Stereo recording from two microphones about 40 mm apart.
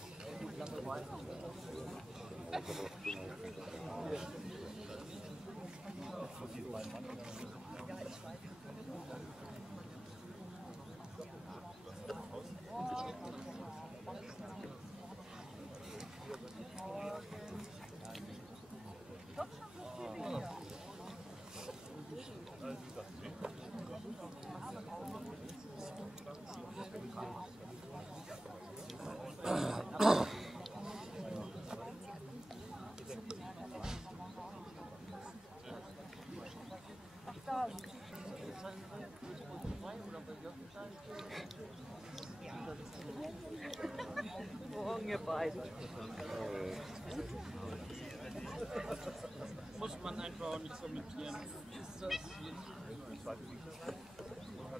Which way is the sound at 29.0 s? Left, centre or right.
Centre.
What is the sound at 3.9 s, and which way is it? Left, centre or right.
Chatter, centre.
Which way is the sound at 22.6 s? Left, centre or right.
Centre.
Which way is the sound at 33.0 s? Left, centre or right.
Centre.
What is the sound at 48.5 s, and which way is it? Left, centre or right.
Speech, centre.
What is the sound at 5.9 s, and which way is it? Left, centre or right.
Speech, centre.